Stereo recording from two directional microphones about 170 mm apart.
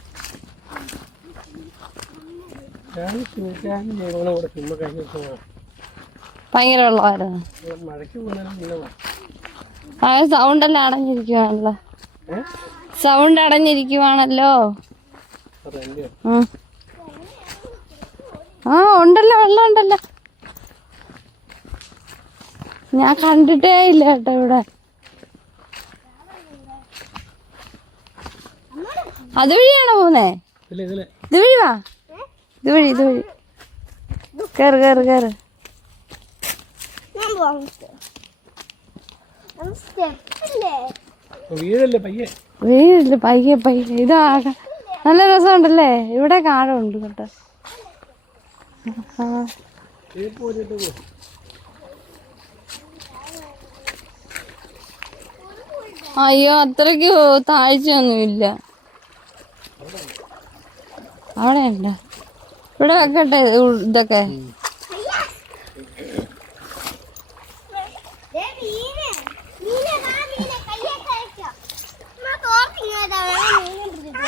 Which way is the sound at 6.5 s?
25° right (ahead or behind).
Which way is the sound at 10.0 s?
30° right (ahead or behind).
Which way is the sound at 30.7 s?
Centre (ahead or behind).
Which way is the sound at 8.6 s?
60° left (ahead or behind).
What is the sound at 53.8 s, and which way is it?
Boat, 65° left (ahead or behind).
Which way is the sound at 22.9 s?
25° right (ahead or behind).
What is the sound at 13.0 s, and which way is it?
Speech, 35° right (ahead or behind).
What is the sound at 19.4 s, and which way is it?
Speech, 25° right (ahead or behind).